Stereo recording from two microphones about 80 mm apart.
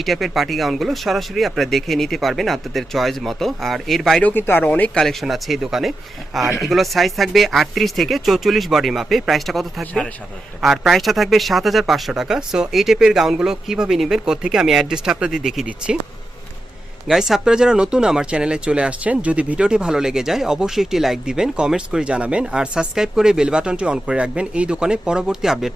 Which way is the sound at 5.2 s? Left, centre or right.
Centre.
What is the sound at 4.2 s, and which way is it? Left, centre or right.
Speech, left.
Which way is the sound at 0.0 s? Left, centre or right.
Centre.